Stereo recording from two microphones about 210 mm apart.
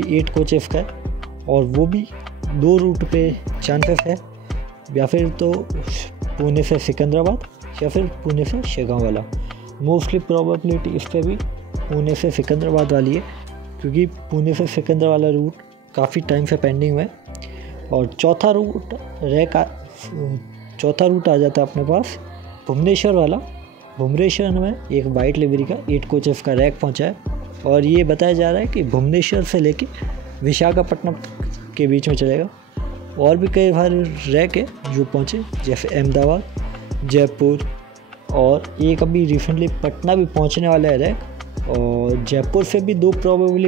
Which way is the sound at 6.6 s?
35° right (ahead or behind).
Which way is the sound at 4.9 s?
35° right (ahead or behind).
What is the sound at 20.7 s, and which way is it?
Speech, 40° right (ahead or behind).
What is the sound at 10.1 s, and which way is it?
Speech, 30° right (ahead or behind).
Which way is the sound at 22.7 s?
30° right (ahead or behind).